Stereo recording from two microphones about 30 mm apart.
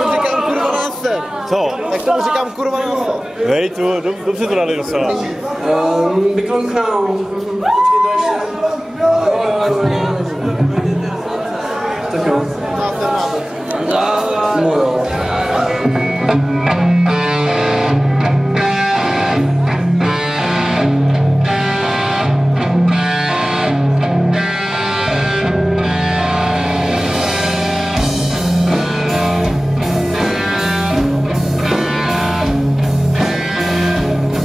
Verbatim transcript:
To říkám kurva na ser. Co? Tak tomu říkám kurva na ser. Hej tu, dob dobře to dali docela. Um, Big Long Crown. Tak jo. No jo.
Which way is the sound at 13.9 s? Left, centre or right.
Centre.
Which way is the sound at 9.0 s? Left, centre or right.
Centre.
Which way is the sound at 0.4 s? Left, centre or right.
Centre.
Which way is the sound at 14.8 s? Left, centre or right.
Centre.